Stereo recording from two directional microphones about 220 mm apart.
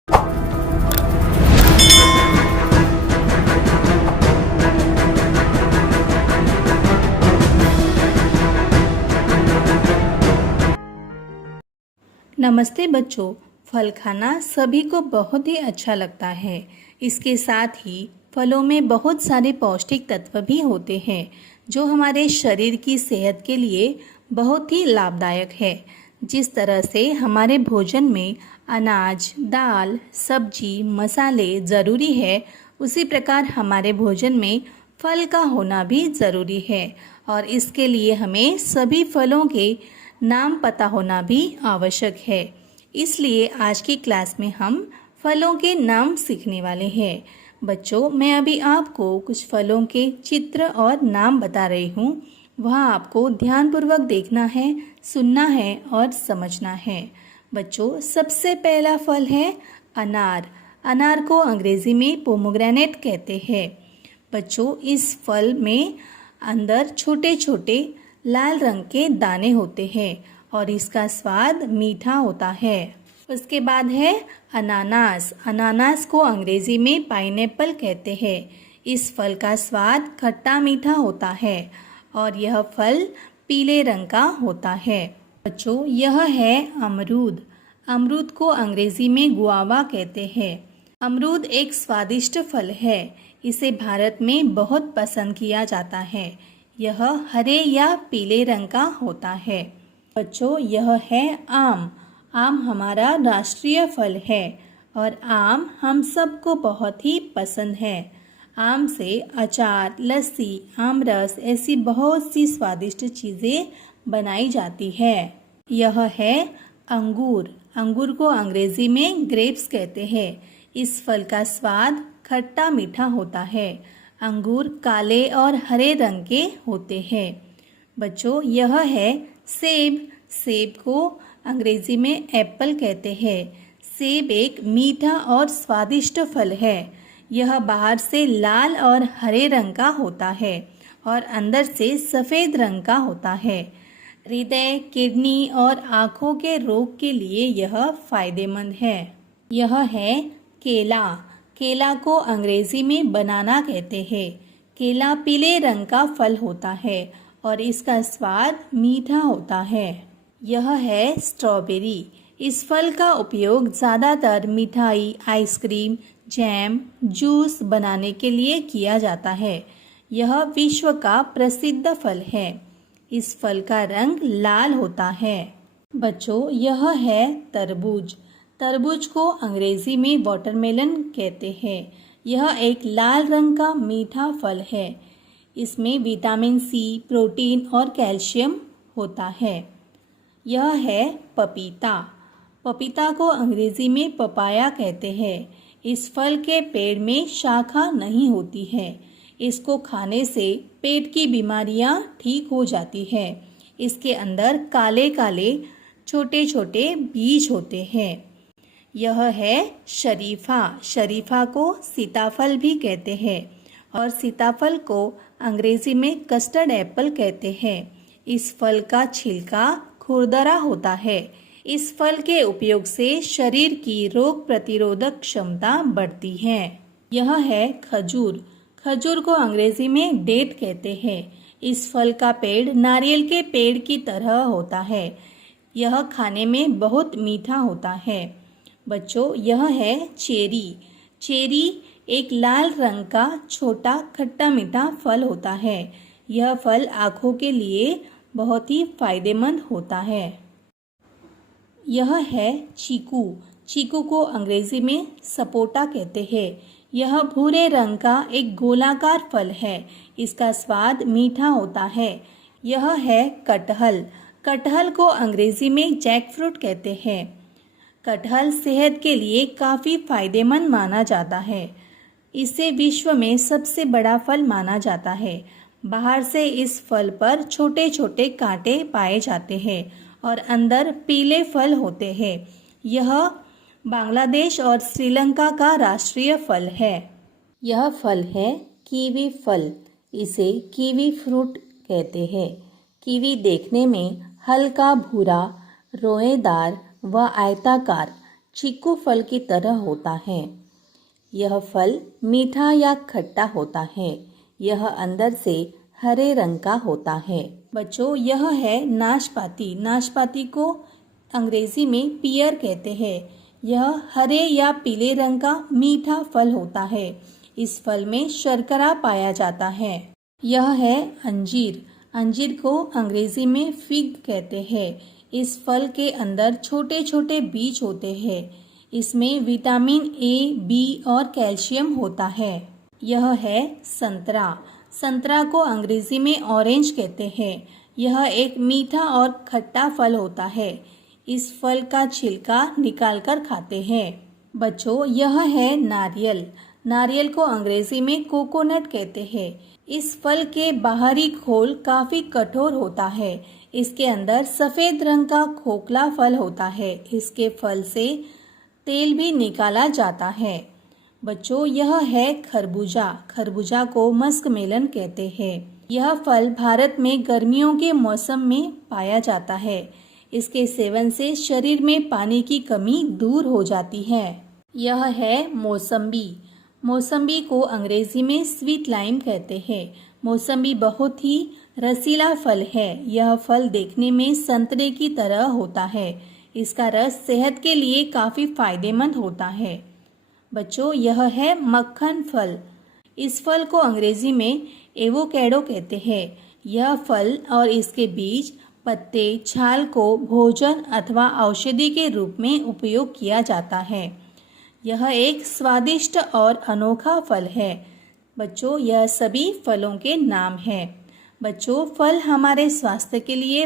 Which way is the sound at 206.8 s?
35° right (ahead or behind).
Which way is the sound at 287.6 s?
20° right (ahead or behind).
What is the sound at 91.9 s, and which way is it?
A woman's voice, 40° right (ahead or behind).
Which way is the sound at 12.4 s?
35° right (ahead or behind).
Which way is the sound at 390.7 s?
30° right (ahead or behind).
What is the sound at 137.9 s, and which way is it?
A woman's voice, 35° right (ahead or behind).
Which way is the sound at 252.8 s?
25° right (ahead or behind).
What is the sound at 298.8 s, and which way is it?
A woman's voice, 20° right (ahead or behind).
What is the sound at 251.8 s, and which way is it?
A woman's voice, 25° right (ahead or behind).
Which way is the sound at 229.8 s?
30° right (ahead or behind).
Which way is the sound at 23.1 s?
40° right (ahead or behind).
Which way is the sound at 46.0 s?
35° right (ahead or behind).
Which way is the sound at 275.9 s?
35° right (ahead or behind).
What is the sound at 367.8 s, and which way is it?
A woman's voice, 25° right (ahead or behind).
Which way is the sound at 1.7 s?
Centre (ahead or behind).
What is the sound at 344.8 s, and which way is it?
Speech, 20° right (ahead or behind).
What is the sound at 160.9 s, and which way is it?
A woman's voice, 35° right (ahead or behind).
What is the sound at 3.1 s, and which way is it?
Music, centre (ahead or behind).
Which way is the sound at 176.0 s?
20° right (ahead or behind).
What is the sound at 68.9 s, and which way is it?
A woman's voice, 40° right (ahead or behind).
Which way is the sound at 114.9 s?
30° right (ahead or behind).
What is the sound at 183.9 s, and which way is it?
A woman's voice, 25° right (ahead or behind).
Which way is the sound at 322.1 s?
20° right (ahead or behind).